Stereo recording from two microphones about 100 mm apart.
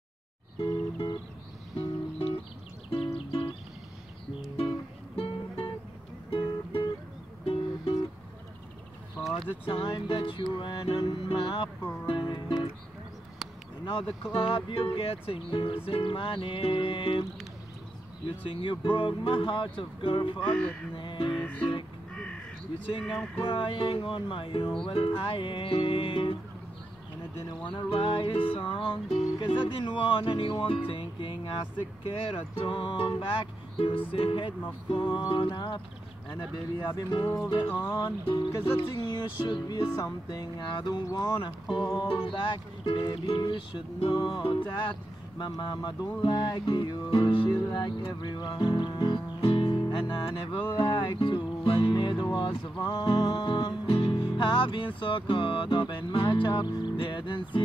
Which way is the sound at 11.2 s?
60° left (ahead or behind).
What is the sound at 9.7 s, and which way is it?
Music, 50° left (ahead or behind).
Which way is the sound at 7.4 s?
70° left (ahead or behind).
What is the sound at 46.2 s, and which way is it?
Speech, 45° left (ahead or behind).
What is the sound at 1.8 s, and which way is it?
Music, 70° left (ahead or behind).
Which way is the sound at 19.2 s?
60° left (ahead or behind).